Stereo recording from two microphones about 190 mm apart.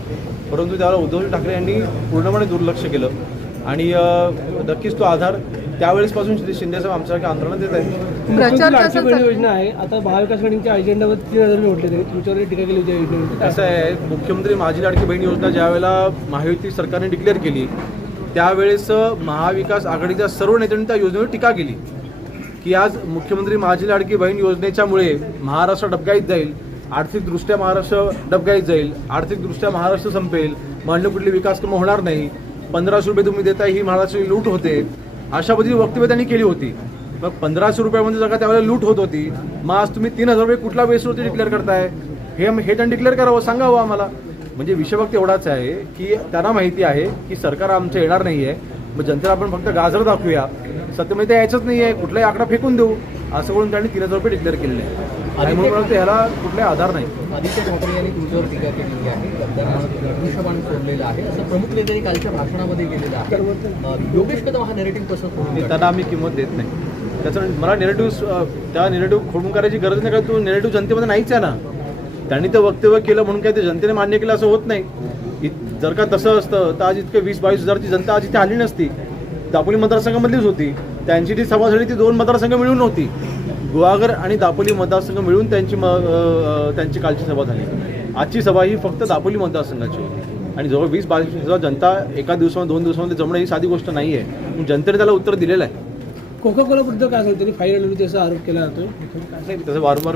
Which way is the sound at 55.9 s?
10° right (ahead or behind).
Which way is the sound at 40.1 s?
5° right (ahead or behind).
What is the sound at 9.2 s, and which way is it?
Speech, 60° left (ahead or behind).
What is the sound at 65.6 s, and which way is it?
A man's voice, 5° right (ahead or behind).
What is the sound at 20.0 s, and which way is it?
A man's voice, centre (ahead or behind).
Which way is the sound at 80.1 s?
Centre (ahead or behind).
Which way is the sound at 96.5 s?
50° left (ahead or behind).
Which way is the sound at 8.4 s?
15° left (ahead or behind).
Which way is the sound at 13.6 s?
5° left (ahead or behind).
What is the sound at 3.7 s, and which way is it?
Speech, centre (ahead or behind).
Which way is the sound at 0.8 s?
Centre (ahead or behind).